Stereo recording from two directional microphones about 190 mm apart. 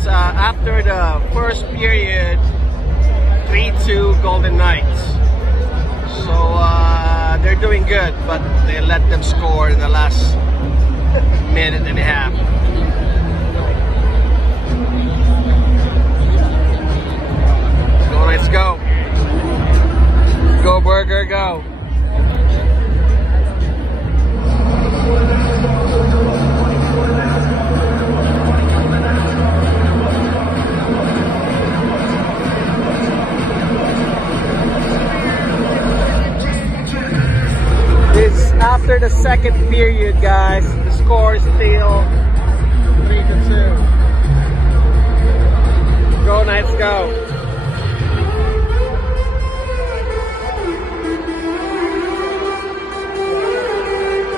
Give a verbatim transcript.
Uh, after the first period, three two Golden Knights. So uh, they're doing good, but they let them score in the last minute and a half. Go, let's go. Go, Burger, go. It's after the second period, guys. The score is still three to two. Go, Knights, go.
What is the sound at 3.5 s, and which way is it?
Speech, 5° left (ahead or behind).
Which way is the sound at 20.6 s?
5° left (ahead or behind).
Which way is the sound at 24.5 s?
25° left (ahead or behind).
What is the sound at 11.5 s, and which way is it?
Speech, 5° left (ahead or behind).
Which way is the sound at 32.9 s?
10° left (ahead or behind).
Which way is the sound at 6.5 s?
5° left (ahead or behind).